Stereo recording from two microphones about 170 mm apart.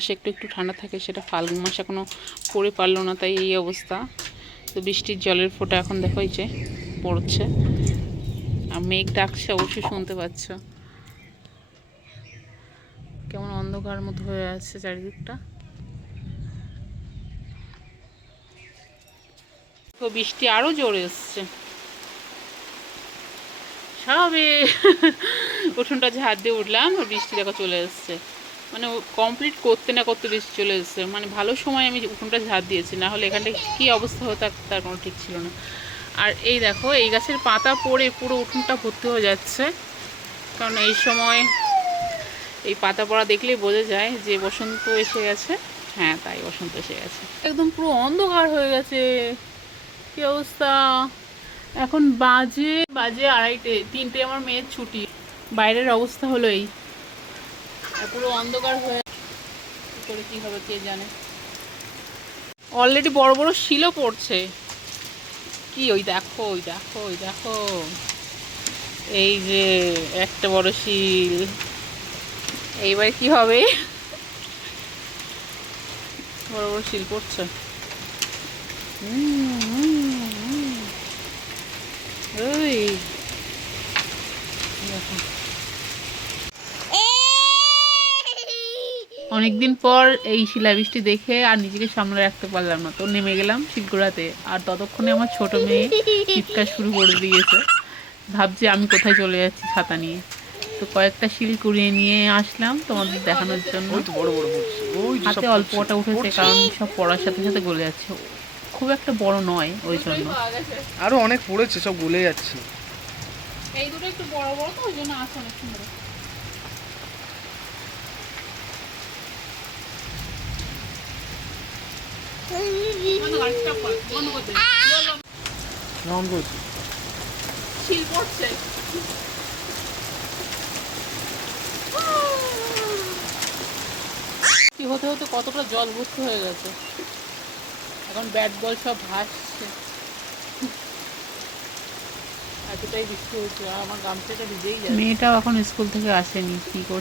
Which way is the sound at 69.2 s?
5° left (ahead or behind).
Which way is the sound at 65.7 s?
5° left (ahead or behind).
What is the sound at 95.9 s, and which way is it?
Speech, 30° left (ahead or behind).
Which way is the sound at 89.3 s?
5° right (ahead or behind).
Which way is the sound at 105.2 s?
15° right (ahead or behind).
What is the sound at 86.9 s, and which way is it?
Baby cry, 35° left (ahead or behind).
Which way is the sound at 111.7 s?
15° left (ahead or behind).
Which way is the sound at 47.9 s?
15° right (ahead or behind).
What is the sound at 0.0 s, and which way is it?
Speech, centre (ahead or behind).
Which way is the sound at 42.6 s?
5° left (ahead or behind).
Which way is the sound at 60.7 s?
15° right (ahead or behind).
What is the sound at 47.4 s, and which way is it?
Speech, 35° right (ahead or behind).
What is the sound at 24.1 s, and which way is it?
Speech, 10° left (ahead or behind).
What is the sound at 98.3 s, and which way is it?
Speech, 10° right (ahead or behind).